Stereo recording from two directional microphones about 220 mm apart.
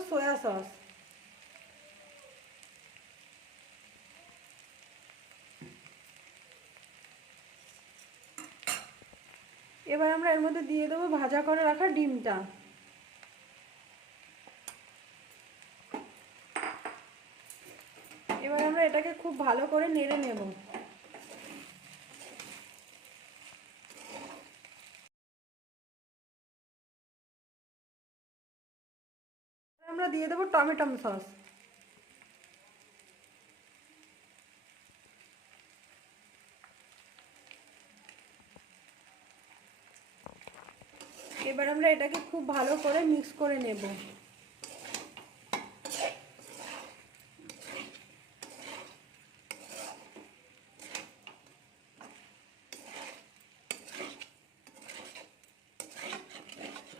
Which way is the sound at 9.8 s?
15° right (ahead or behind).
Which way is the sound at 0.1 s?
15° right (ahead or behind).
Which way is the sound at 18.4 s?
25° right (ahead or behind).